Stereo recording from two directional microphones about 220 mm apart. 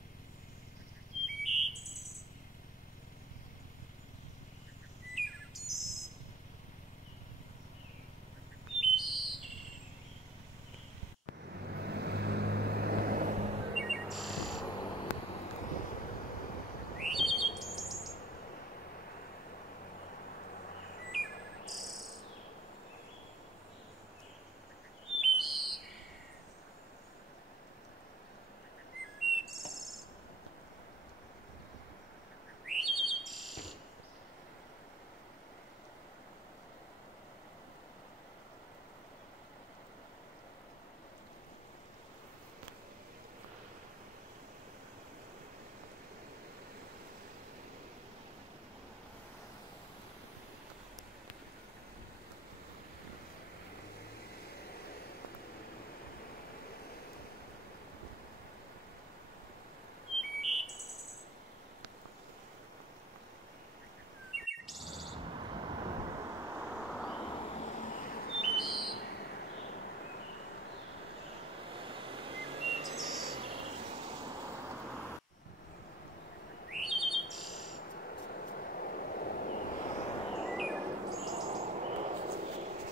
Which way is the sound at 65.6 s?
20° right (ahead or behind).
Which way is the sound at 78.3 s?
40° left (ahead or behind).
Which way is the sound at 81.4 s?
30° right (ahead or behind).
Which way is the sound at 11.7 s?
45° right (ahead or behind).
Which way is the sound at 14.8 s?
20° left (ahead or behind).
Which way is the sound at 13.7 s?
Centre (ahead or behind).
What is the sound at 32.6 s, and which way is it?
Bird, centre (ahead or behind).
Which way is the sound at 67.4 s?
30° left (ahead or behind).